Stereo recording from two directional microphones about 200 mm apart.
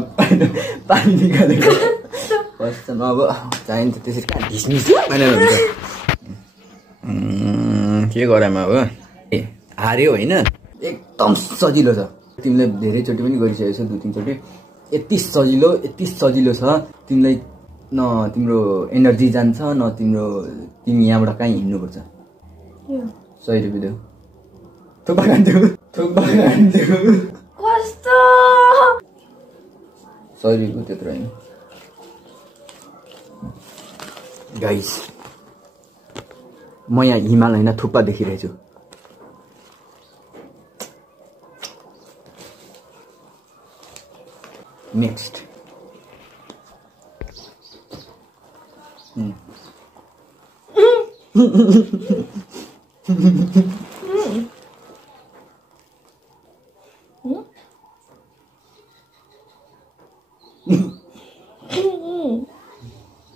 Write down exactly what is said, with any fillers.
पानी निकालेको फर्स्टमा अब चाहिन्छ त्यसरी कहाँ ढिसमिस भनेर हुन्छ के गरामा अब ए हार्यो होइन एकदम सजिलो छ तिमीले धेरैचोटि पनि गरिसकेको छौ दुई तीनचोटि यति सजिलो यति सजिलो छ तिमीलाई न तिम्रो एनर्जी जान्छ न तिम्रो तिमी यहाँबाट कहीँ हिँड्नुपर्छ सय रुपियाँ देऊ थुक्पा खान्छु थुक्पा खान्छु कस्तो सय रुपियाँ त्यत्रो होइन गाइस म यहाँ हिमाल होइन थुक्पा देखिरहेछु नेक्स्ट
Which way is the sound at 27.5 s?
5° left (ahead or behind).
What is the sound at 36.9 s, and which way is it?
Speech, 10° right (ahead or behind).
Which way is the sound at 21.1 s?
15° right (ahead or behind).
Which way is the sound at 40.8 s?
15° right (ahead or behind).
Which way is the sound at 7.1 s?
5° right (ahead or behind).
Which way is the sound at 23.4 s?
15° right (ahead or behind).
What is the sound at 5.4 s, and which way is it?
Speech, 15° left (ahead or behind).